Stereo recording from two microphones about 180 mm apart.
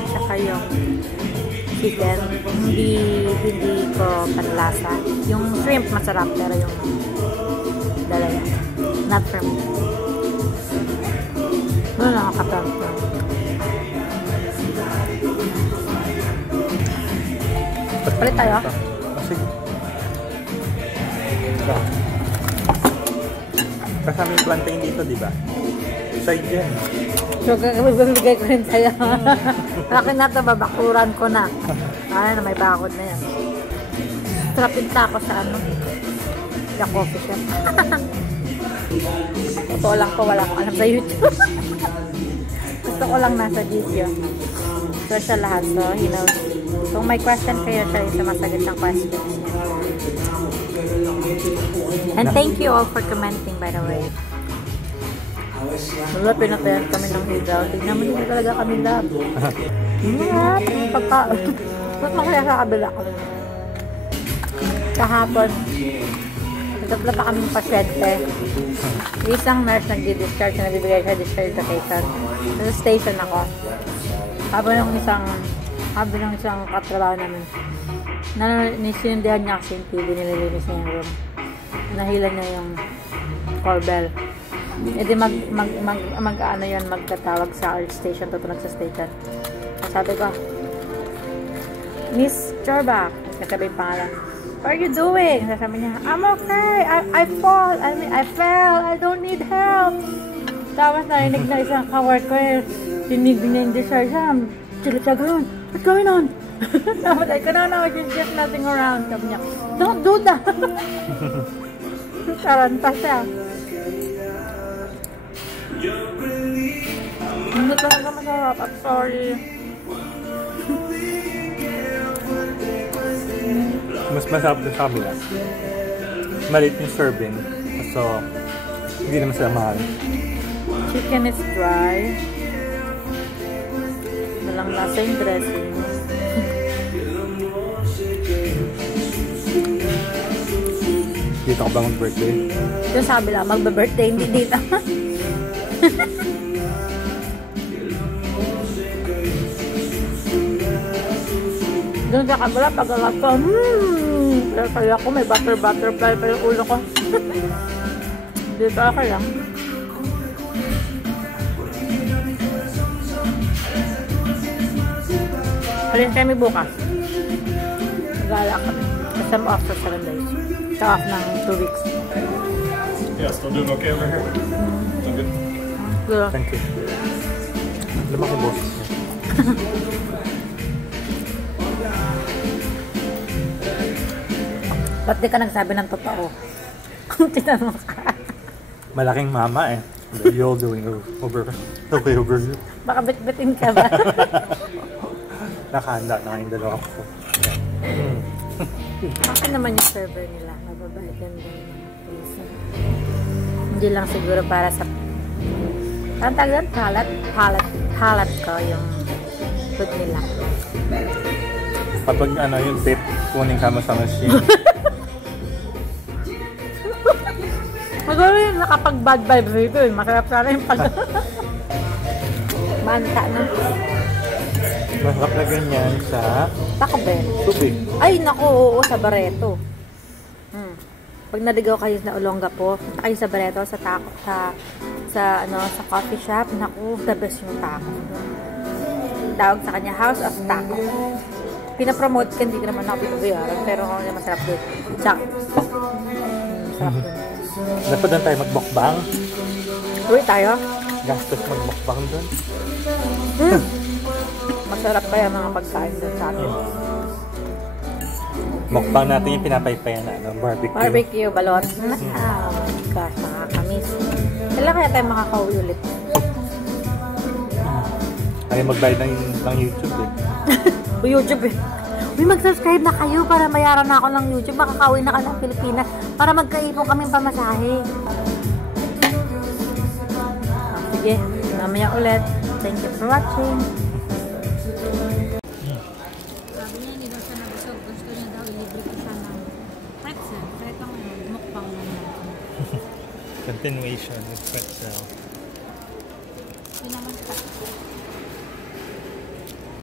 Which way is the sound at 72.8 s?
15° left (ahead or behind).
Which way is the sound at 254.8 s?
15° left (ahead or behind).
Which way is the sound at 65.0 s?
20° left (ahead or behind).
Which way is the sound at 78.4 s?
15° left (ahead or behind).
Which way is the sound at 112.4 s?
15° left (ahead or behind).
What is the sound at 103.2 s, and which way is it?
Speech, 15° right (ahead or behind).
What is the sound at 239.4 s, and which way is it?
A woman's voice, 15° left (ahead or behind).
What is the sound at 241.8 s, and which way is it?
A woman's voice, 15° left (ahead or behind).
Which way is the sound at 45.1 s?
15° left (ahead or behind).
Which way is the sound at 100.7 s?
20° left (ahead or behind).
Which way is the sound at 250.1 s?
15° left (ahead or behind).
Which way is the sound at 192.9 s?
15° left (ahead or behind).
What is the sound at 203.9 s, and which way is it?
A woman's voice, 15° left (ahead or behind).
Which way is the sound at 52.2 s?
15° left (ahead or behind).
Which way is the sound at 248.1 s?
5° right (ahead or behind).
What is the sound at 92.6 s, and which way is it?
A woman's voice, 20° left (ahead or behind).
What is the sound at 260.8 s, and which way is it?
Speech, 15° left (ahead or behind).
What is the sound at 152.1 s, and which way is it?
Speech, 15° left (ahead or behind).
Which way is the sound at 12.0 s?
15° left (ahead or behind).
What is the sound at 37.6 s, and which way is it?
Speech, 15° left (ahead or behind).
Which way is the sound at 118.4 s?
20° left (ahead or behind).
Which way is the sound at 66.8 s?
20° left (ahead or behind).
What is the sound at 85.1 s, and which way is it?
A woman's voice, 15° left (ahead or behind).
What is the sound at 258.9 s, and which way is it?
Speech, 15° right (ahead or behind).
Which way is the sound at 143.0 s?
20° left (ahead or behind).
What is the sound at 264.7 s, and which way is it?
Speech, 15° left (ahead or behind).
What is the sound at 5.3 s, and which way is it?
Speech, 15° left (ahead or behind).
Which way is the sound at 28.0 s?
15° left (ahead or behind).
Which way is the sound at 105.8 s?
15° left (ahead or behind).